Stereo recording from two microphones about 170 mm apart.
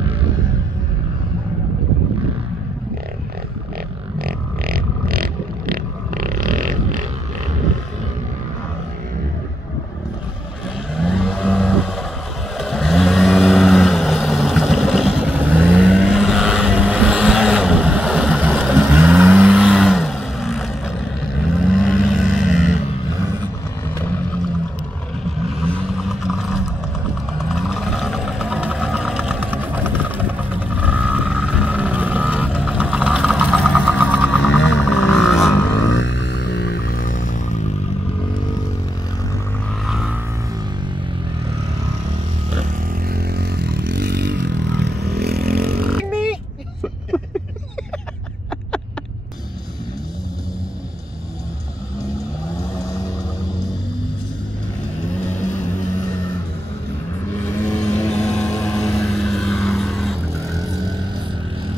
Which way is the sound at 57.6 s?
5° left (ahead or behind).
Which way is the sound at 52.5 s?
20° left (ahead or behind).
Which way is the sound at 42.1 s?
45° right (ahead or behind).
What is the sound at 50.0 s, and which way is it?
Music, 20° left (ahead or behind).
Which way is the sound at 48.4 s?
5° left (ahead or behind).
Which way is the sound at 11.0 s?
5° right (ahead or behind).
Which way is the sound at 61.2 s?
30° right (ahead or behind).